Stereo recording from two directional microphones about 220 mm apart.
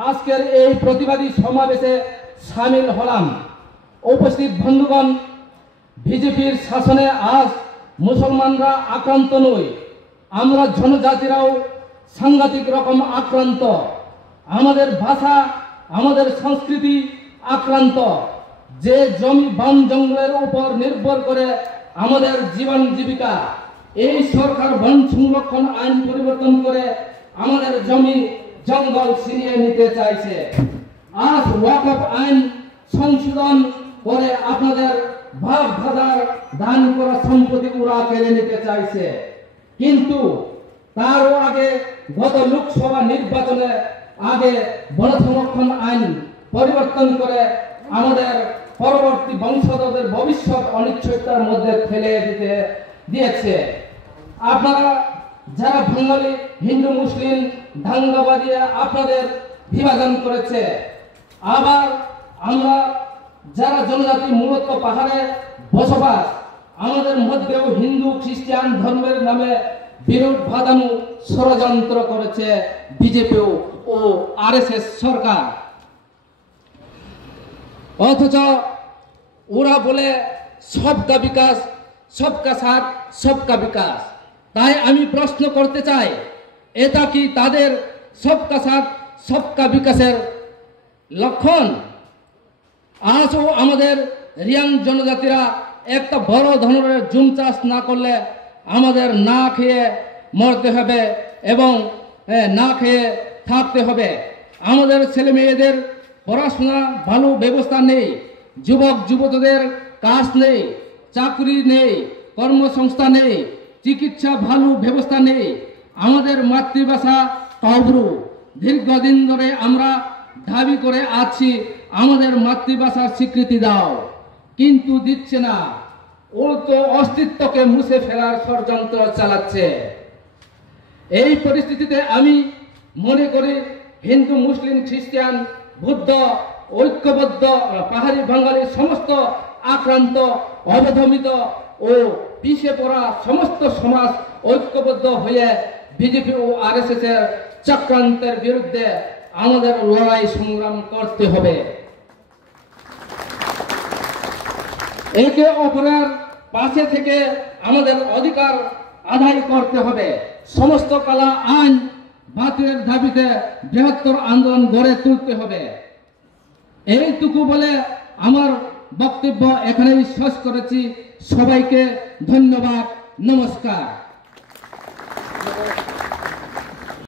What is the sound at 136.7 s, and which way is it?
A man's voice, 45° left (ahead or behind).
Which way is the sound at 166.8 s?
50° left (ahead or behind).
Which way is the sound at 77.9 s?
40° left (ahead or behind).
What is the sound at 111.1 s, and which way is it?
A man's voice, 45° left (ahead or behind).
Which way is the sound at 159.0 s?
40° right (ahead or behind).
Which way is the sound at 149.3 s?
45° left (ahead or behind).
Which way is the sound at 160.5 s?
25° left (ahead or behind).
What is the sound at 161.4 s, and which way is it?
A man's voice, 50° left (ahead or behind).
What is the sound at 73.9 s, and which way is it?
A man's voice, 25° left (ahead or behind).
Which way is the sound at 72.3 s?
15° left (ahead or behind).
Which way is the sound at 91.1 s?
40° left (ahead or behind).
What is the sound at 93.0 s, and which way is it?
A man's voice, 40° left (ahead or behind).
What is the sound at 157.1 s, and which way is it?
A man's voice, 50° right (ahead or behind).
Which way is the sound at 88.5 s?
40° left (ahead or behind).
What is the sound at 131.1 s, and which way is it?
A man's voice, 45° left (ahead or behind).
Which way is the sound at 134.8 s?
45° left (ahead or behind).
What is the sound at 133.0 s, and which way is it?
A man's voice, 45° left (ahead or behind).